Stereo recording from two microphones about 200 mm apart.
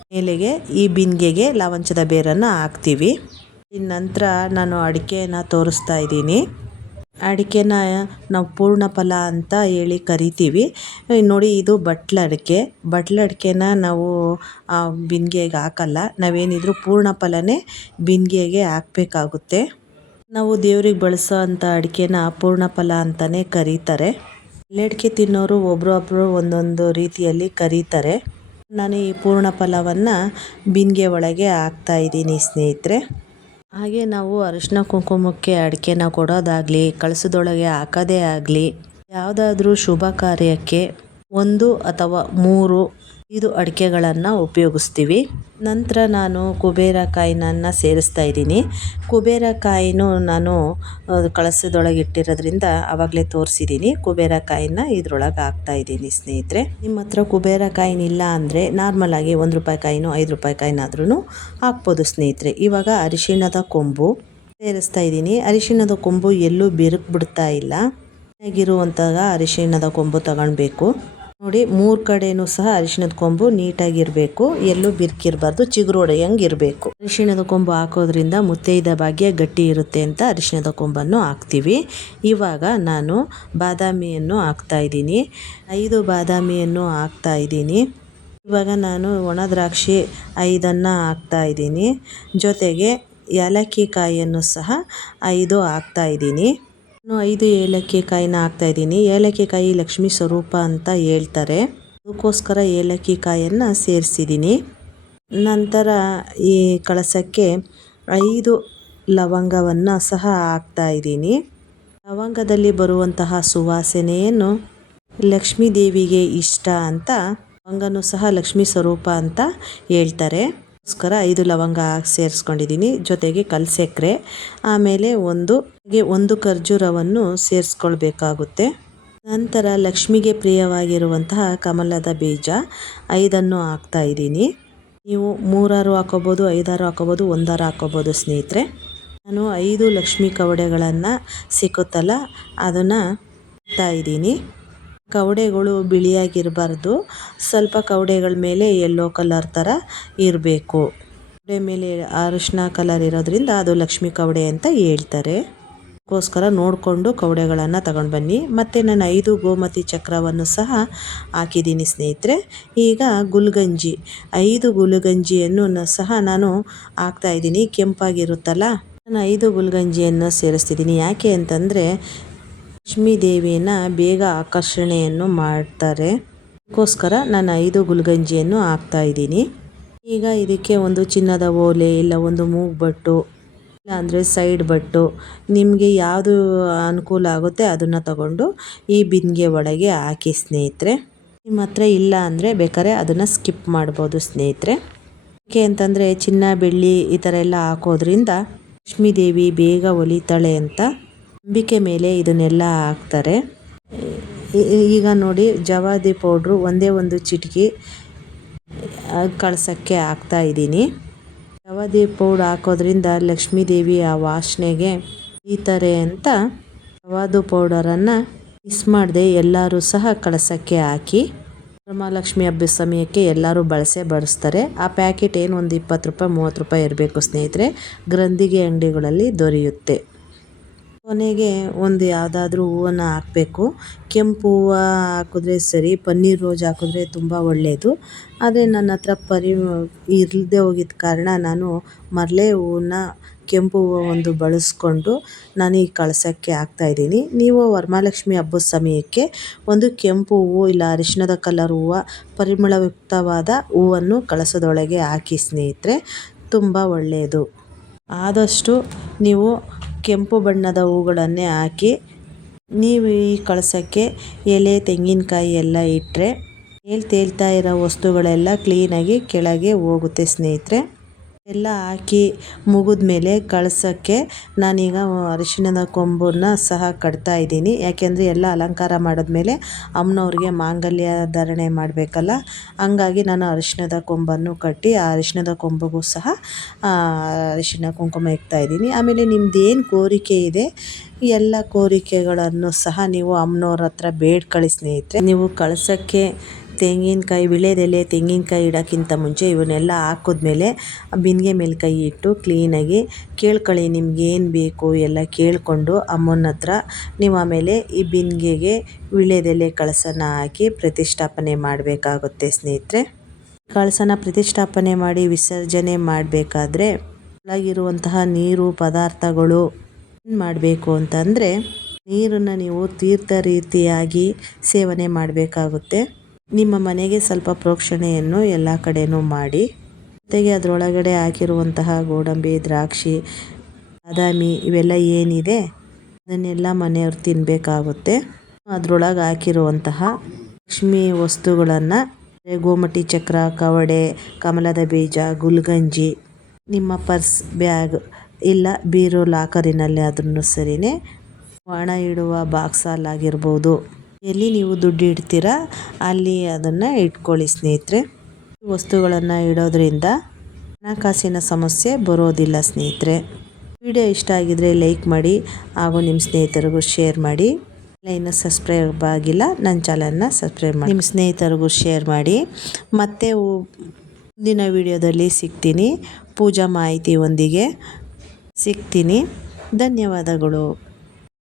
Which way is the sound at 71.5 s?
25° left (ahead or behind).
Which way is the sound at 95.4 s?
30° left (ahead or behind).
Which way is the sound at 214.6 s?
25° left (ahead or behind).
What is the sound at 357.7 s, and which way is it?
A woman's voice, 30° left (ahead or behind).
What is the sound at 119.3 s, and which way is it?
A woman's voice, 30° left (ahead or behind).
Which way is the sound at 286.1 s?
25° left (ahead or behind).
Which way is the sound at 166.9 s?
30° left (ahead or behind).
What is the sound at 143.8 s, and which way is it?
Speech, 30° left (ahead or behind).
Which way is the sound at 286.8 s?
30° left (ahead or behind).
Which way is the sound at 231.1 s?
25° left (ahead or behind).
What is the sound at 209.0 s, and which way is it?
A woman's voice, 25° left (ahead or behind).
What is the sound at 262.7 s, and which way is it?
A woman's voice, 25° left (ahead or behind).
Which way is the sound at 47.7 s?
30° left (ahead or behind).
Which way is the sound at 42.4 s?
25° left (ahead or behind).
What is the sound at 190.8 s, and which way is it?
A woman's voice, 25° left (ahead or behind).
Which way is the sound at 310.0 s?
25° left (ahead or behind).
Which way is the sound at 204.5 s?
25° left (ahead or behind).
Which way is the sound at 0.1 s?
30° left (ahead or behind).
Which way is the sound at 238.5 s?
25° left (ahead or behind).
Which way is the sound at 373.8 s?
25° left (ahead or behind).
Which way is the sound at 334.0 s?
25° left (ahead or behind).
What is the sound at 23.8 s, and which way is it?
Speech, 30° left (ahead or behind).